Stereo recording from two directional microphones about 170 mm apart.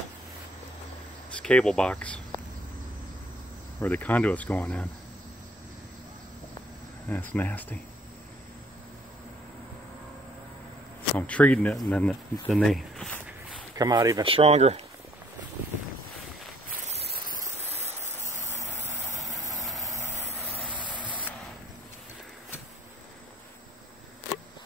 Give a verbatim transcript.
this cable box where the conduit's going in. That's nasty. I'm treating it, and then then they come out even stronger.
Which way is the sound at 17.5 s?
40° right (ahead or behind).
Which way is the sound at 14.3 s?
35° right (ahead or behind).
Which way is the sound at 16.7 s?
45° right (ahead or behind).